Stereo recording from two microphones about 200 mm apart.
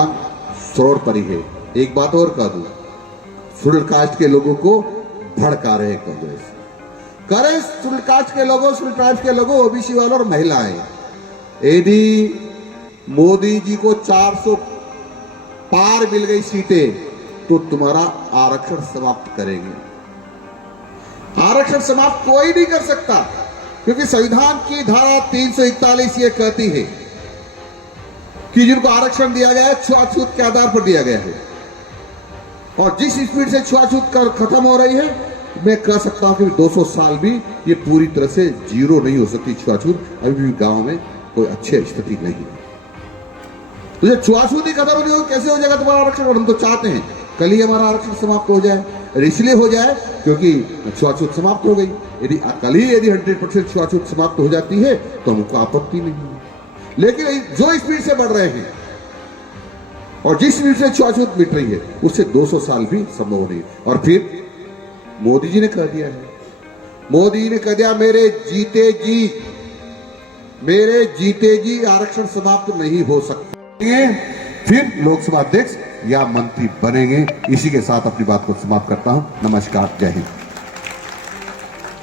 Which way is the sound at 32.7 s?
55° right (ahead or behind).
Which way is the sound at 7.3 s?
50° right (ahead or behind).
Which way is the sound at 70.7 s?
55° right (ahead or behind).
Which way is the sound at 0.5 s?
55° right (ahead or behind).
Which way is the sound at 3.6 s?
55° right (ahead or behind).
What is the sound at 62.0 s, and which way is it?
Speech, 55° right (ahead or behind).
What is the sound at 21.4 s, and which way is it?
A man's voice, 50° right (ahead or behind).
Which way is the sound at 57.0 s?
55° right (ahead or behind).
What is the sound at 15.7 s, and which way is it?
A man's voice, 55° right (ahead or behind).